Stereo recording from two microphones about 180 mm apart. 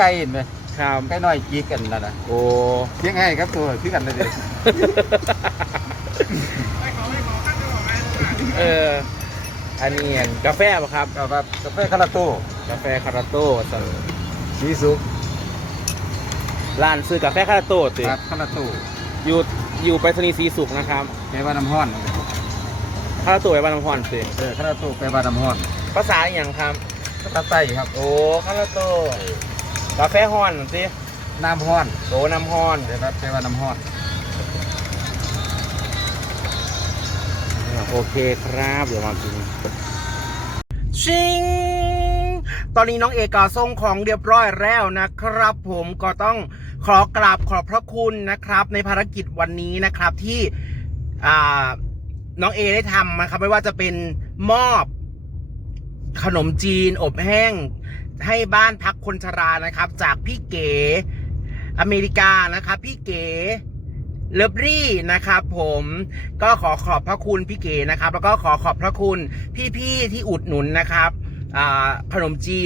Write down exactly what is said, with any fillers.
ไก่เห็นไหมครับไก่น้อยจีกันนั่นนะโอ้เลี้ยงให้ครับตัวคือกันเลยดิเอออันนี้กาแฟป่ะครับกาแฟกาแฟคาราโต้กาแฟคาราโต้สั่งชิซุร้านซื้อกาแฟคาราโต้ติครับคาราโต้อยู่อยู่ไปรษณีย์สีสุขนะครับไปบ้านน้ำห้อนคาราโต้ไปบ้านน้ำห้อนสิเออคาราโต้ไปบ้านน้ำห้อนภาษาอย่างครับภาษาใต้ครับโอ้คาราโต้กาแฟห้อนสิน้ำห้อนโอ้น้ำห้อนเดี๋ยวครับไปบ้านน้ำห้อนโอเคครับเดี๋ยวมากินชิงตอนนี้น้องเอกก็ส่งของเรียบร้อยแล้วนะครับผมก็ต้องขอกราบขอบพระคุณนะครับในภารกิจวันนี้นะครับที่น้องเอได้ทำนะครับไม่ว่าจะเป็นมอบขนมจีนอบแห้งให้บ้านพักคนชรานะครับจากพี่เก๋อเมริกานะครับพี่เก๋เลิฟรี่นะครับผมก็ขอขอบพระคุณพี่เก๋นะครับแล้วก็ขอขอบพระคุณพี่ๆที่อุดหนุนนะครับขนมจีน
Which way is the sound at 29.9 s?
10° right (ahead or behind).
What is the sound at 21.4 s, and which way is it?
Speech, 5° left (ahead or behind).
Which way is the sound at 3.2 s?
Centre (ahead or behind).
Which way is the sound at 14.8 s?
20° left (ahead or behind).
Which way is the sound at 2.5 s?
20° right (ahead or behind).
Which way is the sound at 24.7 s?
5° right (ahead or behind).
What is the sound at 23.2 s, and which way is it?
Speech, 20° right (ahead or behind).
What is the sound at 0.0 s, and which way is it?
Speech, centre (ahead or behind).